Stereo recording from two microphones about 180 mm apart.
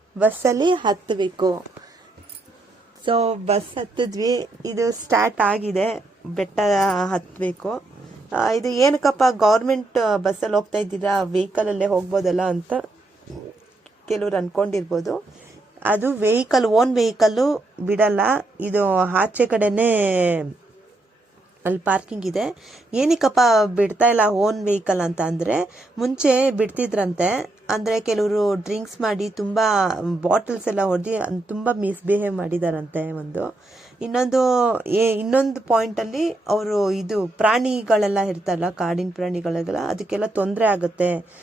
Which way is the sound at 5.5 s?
5° left (ahead or behind).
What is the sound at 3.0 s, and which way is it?
A woman's voice, 30° right (ahead or behind).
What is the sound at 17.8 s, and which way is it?
Speech, 10° right (ahead or behind).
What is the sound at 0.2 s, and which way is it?
A woman's voice, 15° right (ahead or behind).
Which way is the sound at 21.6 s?
10° right (ahead or behind).